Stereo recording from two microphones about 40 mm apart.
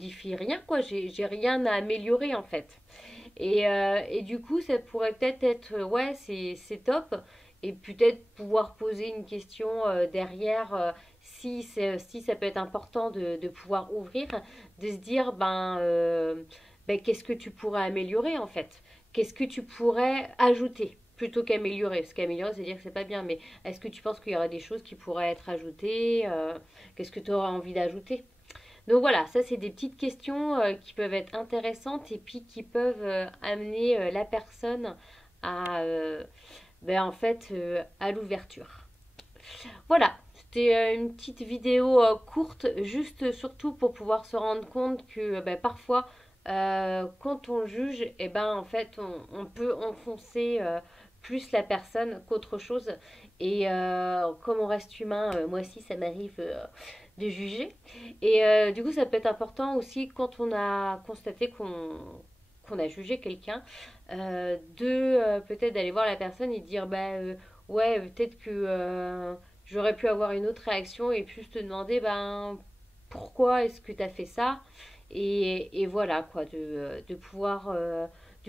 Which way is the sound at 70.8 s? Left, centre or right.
Centre.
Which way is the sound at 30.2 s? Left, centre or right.
Centre.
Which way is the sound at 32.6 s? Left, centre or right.
Centre.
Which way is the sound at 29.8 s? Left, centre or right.
Left.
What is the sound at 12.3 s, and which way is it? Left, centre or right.
Speech, centre.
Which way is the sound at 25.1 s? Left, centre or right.
Centre.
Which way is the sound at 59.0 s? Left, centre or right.
Centre.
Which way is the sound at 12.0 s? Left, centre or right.
Centre.